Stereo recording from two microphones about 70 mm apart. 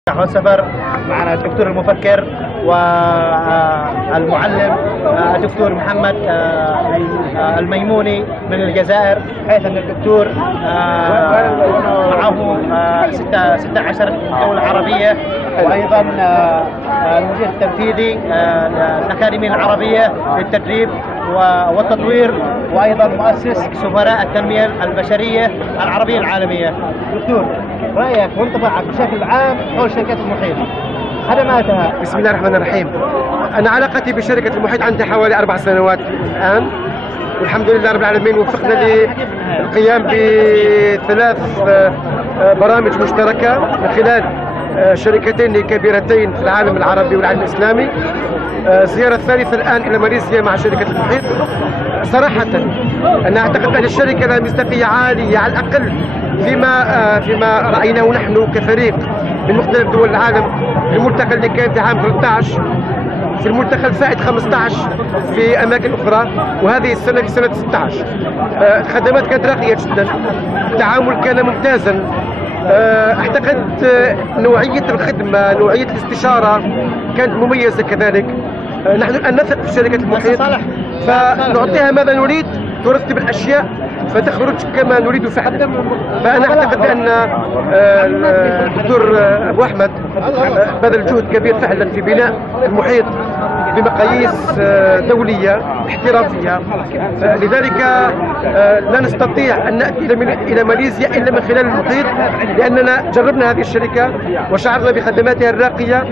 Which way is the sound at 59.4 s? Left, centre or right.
Centre.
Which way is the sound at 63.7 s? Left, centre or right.
Centre.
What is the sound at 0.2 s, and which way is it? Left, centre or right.
Speech, centre.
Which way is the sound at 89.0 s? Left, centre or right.
Centre.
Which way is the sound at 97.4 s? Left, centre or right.
Centre.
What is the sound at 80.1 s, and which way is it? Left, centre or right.
Speech, centre.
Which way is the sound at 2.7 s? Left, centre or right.
Centre.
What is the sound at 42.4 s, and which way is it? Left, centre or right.
Speech, centre.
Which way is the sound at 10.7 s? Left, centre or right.
Centre.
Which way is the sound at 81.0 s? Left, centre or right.
Centre.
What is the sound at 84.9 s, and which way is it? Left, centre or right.
Speech, centre.